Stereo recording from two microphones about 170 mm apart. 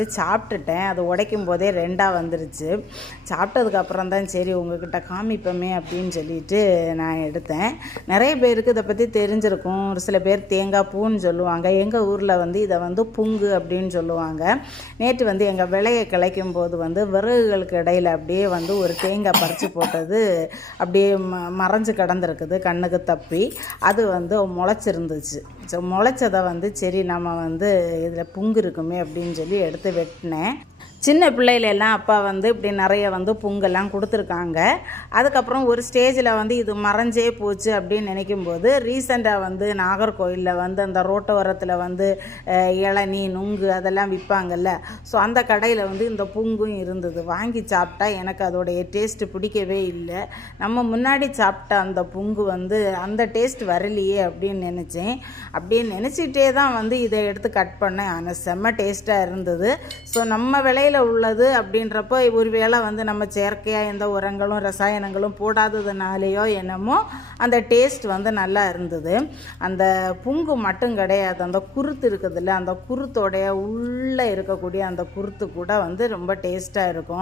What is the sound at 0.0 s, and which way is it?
A woman's voice, 15° left (ahead or behind).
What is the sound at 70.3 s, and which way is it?
A woman's voice, 10° left (ahead or behind).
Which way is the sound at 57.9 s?
20° left (ahead or behind).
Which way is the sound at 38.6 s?
15° left (ahead or behind).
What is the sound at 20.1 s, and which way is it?
A woman's voice, 15° left (ahead or behind).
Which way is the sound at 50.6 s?
10° left (ahead or behind).